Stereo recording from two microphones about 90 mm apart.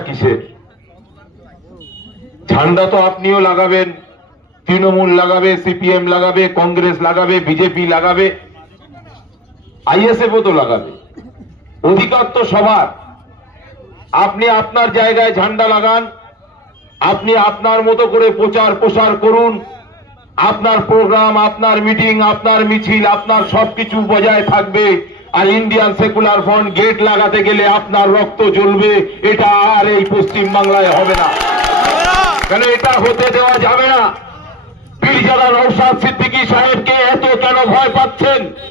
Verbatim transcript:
কিসের ঝান্ডা তো আপনিও লাগাবেন, তৃণমূল লাগাবে, সিপিএম লাগাবে, কংগ্রেস লাগাবে, বিজেপি লাগাবে, আইএসএফও তো লাগাবে। অধিকার তো সবার। আপনি আপনার জায়গায় ঝান্ডা লাগান, আপনি আপনার মতো করে প্রচার প্রসার করুন, আপনার প্রোগ্রাম, আপনার মিটিং, আপনার মিছিল, আপনার সবকিছু বজায় থাকবে। আর ইন্ডিয়ান সেকুলার ফ্রন্ট গেট লাগাতে গেলে আপনার রক্ত জ্বলবে, এটা আর এই পশ্চিম বাংলায় হবে না, কেন এটা হতে দেওয়া যাবে না। পীরজাদা নওশাদ সিদ্দিকী সাহেবকে এত কেন ভয় পাচ্ছেন?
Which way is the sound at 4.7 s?
60° left (ahead or behind).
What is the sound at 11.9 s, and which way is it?
A man's voice, 60° left (ahead or behind).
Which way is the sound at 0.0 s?
55° left (ahead or behind).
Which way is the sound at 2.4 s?
55° left (ahead or behind).